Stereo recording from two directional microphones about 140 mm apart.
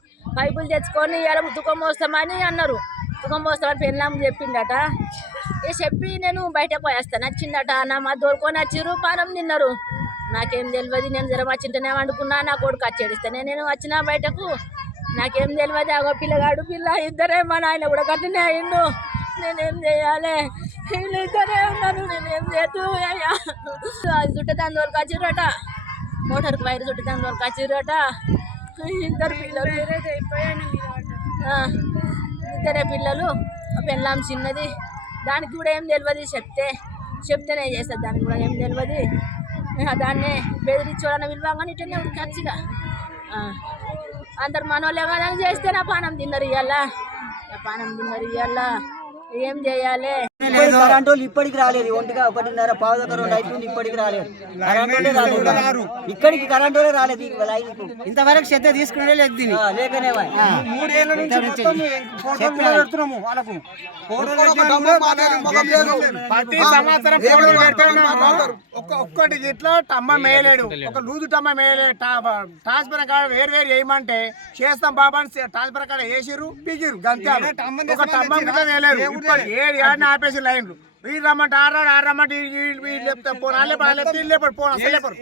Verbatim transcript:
పైపులు తెచ్చుకొని ఇలా దుఃఖం మోస్తామని అన్నారు. దుఃఖం మోస్తామని పెళ్ళాము చెప్పిండట. ఏ చెప్పి నేను బయటకు పోయేస్తాను వచ్చిందట. నా మా దొరుకొని వచ్చిర్రు పానం తిన్నారు. నాకేం తెలియదు. నేను జ్వరం వచ్చింటేనే వండుకున్నా. నా కొడుకు వచ్చేడిస్తానే నేను వచ్చిన బయటకు. నాకేం తెలియదు. అగో పిల్లగాడు పిల్ల ఇద్దరే, మా నాయన కూడా కట్టినే అయిండు. నేనేం చేయాలి? వీళ్ళు ఇద్దరే ఉన్నాను. నేనేం చేతు అయ్యా. అది చుట్టదాని దొరికి వచ్చిర్రట. మోటార్కి వైరు చుట్టదాని దొరికి వచ్చిర్రట. ఇద్దరు పిల్లలు, ఇద్దరే పిల్లలు. పెళ్ళాం చిన్నది. దానికి కూడా ఏం తెలియదు. చెప్తే చెప్తేనే చేస్తుంది. దానికి కూడా ఏం తెలియదు. దాన్నే బెదిరించోడన్న విలువంగానే ఇటనే ఉడికొచ్చిగా అందరు మనోళ్ళే కదా చేస్తే నా పానం తిన్నారు. ఇవాళ నా పానం తిన్నారు. ఇవాళ ఏం చేయాలి? కరెంట్ వాళ్ళు ఇప్పటికి రాలేదు. ఒంటిగా ఒకటిన్నర పావుదొక్క రెండు అయిపోయింది. ఇప్పటికి రాలేదు. ఇక్కడికి కరెంట్ వాళ్ళే రాలేదు. ఇంతవరకు శ్రద్ధ తీసుకునే లేదు. లేకనే మూడేళ్ల నుంచి వాళ్ళకు ప్రతి సంవత్సరం ఒక్కటి ఇట్లా టమ్మ మేయలేడు. ఒక లూజు టమ్మ మేయలేడు. ట్రాన్స్ఫర్ కాడ వేరు వేరు వేయమంటే చేస్తాం బాబా అని ట్రాన్స్ఫర్ కాడ వేసిర్రు పీకిరు. గంతే. ఒక టమ్మ కూడా వేయలేరు. ఏడు ఏడాది ఆపేసి లైన్లు. వీళ్ళు రమ్మంటే ఆరు ఆరు రమ్మంటే వీళ్ళు చెప్తే పోనా లేపడు వీళ్ళు లేపడు పోనా లేపరు.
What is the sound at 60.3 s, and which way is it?
Speech, 75° right (ahead or behind).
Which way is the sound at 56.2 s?
35° right (ahead or behind).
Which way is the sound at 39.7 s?
5° right (ahead or behind).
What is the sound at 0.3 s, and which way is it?
Speech, 10° right (ahead or behind).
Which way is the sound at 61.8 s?
40° right (ahead or behind).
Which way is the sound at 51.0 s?
30° right (ahead or behind).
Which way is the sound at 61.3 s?
60° right (ahead or behind).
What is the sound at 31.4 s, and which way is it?
Speech, 5° right (ahead or behind).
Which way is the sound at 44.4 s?
10° right (ahead or behind).